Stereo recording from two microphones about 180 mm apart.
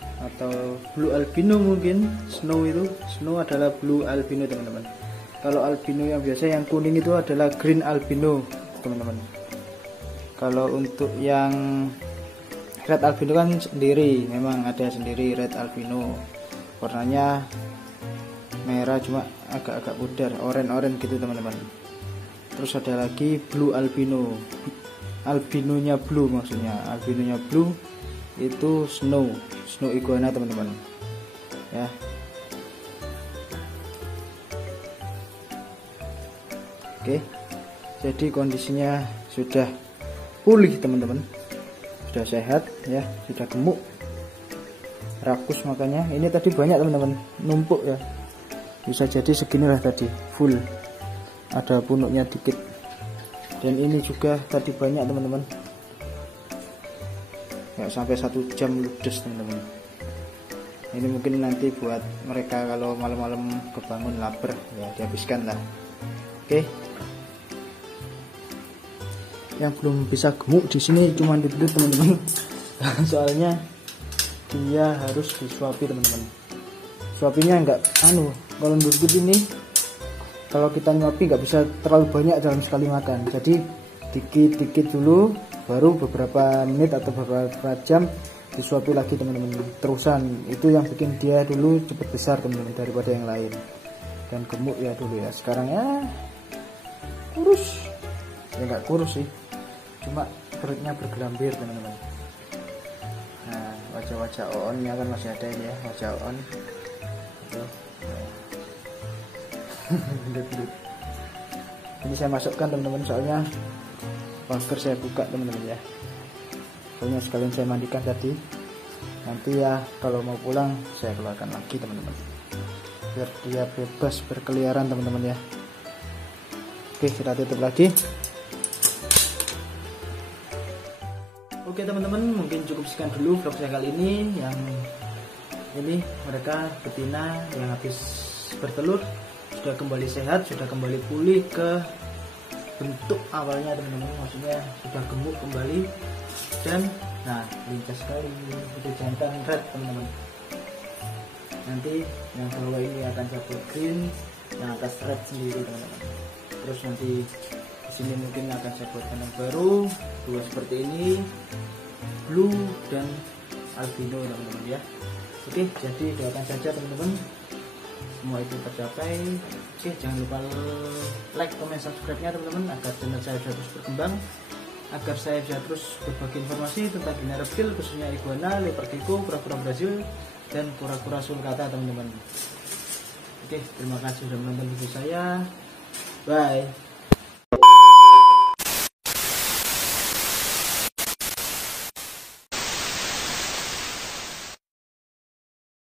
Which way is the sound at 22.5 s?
Centre (ahead or behind).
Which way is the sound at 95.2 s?
15° right (ahead or behind).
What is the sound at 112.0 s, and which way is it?
Speech, 10° right (ahead or behind).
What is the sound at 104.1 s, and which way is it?
Speech, centre (ahead or behind).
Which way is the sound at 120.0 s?
5° right (ahead or behind).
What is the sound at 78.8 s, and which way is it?
Speech, centre (ahead or behind).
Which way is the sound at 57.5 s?
Centre (ahead or behind).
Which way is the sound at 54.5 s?
15° left (ahead or behind).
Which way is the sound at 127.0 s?
Centre (ahead or behind).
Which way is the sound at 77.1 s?
10° left (ahead or behind).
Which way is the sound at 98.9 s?
10° right (ahead or behind).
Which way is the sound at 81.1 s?
15° right (ahead or behind).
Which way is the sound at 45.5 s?
15° right (ahead or behind).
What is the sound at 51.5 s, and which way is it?
A woman's voice, 15° right (ahead or behind).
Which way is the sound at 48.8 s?
20° right (ahead or behind).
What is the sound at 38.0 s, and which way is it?
Speech, centre (ahead or behind).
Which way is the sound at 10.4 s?
Centre (ahead or behind).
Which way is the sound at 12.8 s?
Centre (ahead or behind).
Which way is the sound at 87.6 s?
15° right (ahead or behind).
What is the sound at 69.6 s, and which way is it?
Speech, 20° left (ahead or behind).